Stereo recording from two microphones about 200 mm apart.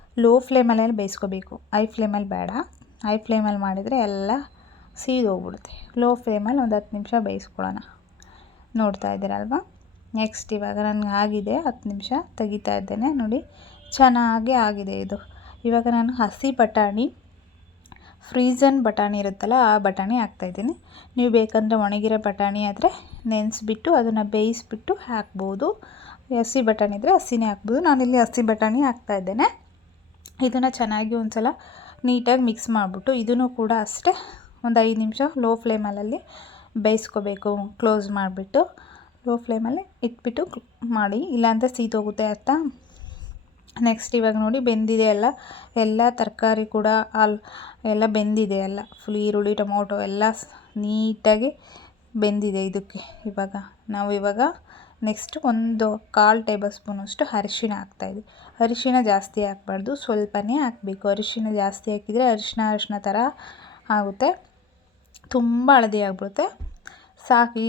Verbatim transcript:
Low ಫ್ಲೇಮಲ್ಲೇ ಬೇಯಿಸ್ಕೋಬೇಕು, high ಫ್ಲೇಮಲ್ಲಿ ಬೇಡ. ಹೈ ಫ್ಲೇಮಲ್ಲಿ ಮಾಡಿದರೆ ಎಲ್ಲ ಸೀದೋಗ್ಬಿಡುತ್ತೆ. ಲೋ ಫ್ಲೇಮಲ್ಲಿ ಒಂದು ಹತ್ತು ನಿಮಿಷ ಬೇಯಿಸ್ಕೊಳ್ಳೋಣ. ನೋಡ್ತಾ ಇದ್ದೀರಲ್ವ. ನೆಕ್ಸ್ಟ್ ಇವಾಗ ನನಗೆ ಆಗಿದೆ, ಹತ್ತು ನಿಮಿಷ ತೆಗಿತಾ ಇದ್ದೇನೆ. ನೋಡಿ ಚೆನ್ನಾಗಿ ಆಗಿದೆ ಇದು. ಇವಾಗ ನಾನು ಹಸಿ ಬಟಾಣಿ, ಫ್ರೀಸನ್ ಬಟಾಣಿ ಇರುತ್ತಲ್ಲ ಆ ಬಟಾಣಿ ಹಾಕ್ತಾಯಿದ್ದೀನಿ. ನೀವು ಬೇಕಂದರೆ ಒಣಗಿರೋ ಬಟಾಣಿ ಆದರೆ ನೆನೆಸ್ಬಿಟ್ಟು ಅದನ್ನು ಬೇಯಿಸ್ಬಿಟ್ಟು ಹಾಕ್ಬೋದು. ಹಸಿ ಬಟಾಣಿ ಇದ್ದರೆ ಹಸಿನೇ ಹಾಕ್ಬೋದು. ನಾನಿಲ್ಲಿ ಹಸಿ ಬಟಾಣಿ ಹಾಕ್ತಾಯಿದ್ದೇನೆ. ಇದನ್ನು ಚೆನ್ನಾಗಿ ಒಂದು ಸಲ ನೀಟಾಗಿ ಮಿಕ್ಸ್ ಮಾಡಿಬಿಟ್ಟು ಇದನ್ನು ಕೂಡ ಅಷ್ಟೇ ಒಂದು ಐದು ನಿಮಿಷ ಲೋ ಫ್ಲೇಮಲ್ಲಿ ಬೇಯಿಸ್ಕೋಬೇಕು. ಕ್ಲೋಸ್ ಮಾಡಿಬಿಟ್ಟು ಲೋ ಫ್ಲೇಮಲ್ಲಿ ಇಟ್ಬಿಟ್ಟು ಮಾಡಿ, ಇಲ್ಲಾಂದರೆ ಸೀದೋಗುತ್ತೆ ಅಂತ. ನೆಕ್ಸ್ಟ್ ಇವಾಗ ನೋಡಿ ಬೆಂದಿದೆ ಎಲ್ಲ ಎಲ್ಲ ತರಕಾರಿ ಕೂಡ ಅಲ್ಲಿ ಎಲ್ಲ ಬೆಂದಿದೆ. ಎಲ್ಲ ಫುಲ್ ಈರುಳ್ಳಿ ಟೊಮೊಟೊ ಎಲ್ಲ ನೀಟಾಗಿ ಬೆಂದಿದೆ. ಇದಕ್ಕೆ ಇವಾಗ ನಾವು ಇವಾಗ ನೆಕ್ಸ್ಟ್ ಒಂದು ಕಾಲು ಟೇಬಲ್ ಸ್ಪೂನಷ್ಟು ಅರಿಶಿಣ ಹಾಕ್ತಾಯಿದ್ವಿ. ಅರಿಶಿಣ ಜಾಸ್ತಿ ಹಾಕಬಾರ್ದು, ಸ್ವಲ್ಪನೇ ಹಾಕಬೇಕು. ಅರಿಶಿಣ ಜಾಸ್ತಿ ಹಾಕಿದರೆ ಅರಿಶಿಣ ಅರಿಶಿಣ ಥರ ಆಗುತ್ತೆ, ತುಂಬ ಹಳದಿ ಆಗಿಬಿಡುತ್ತೆ. ಸಾಕು.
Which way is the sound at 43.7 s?
25° left (ahead or behind).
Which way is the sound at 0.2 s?
25° left (ahead or behind).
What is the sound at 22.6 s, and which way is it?
A woman's voice, 30° left (ahead or behind).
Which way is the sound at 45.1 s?
25° left (ahead or behind).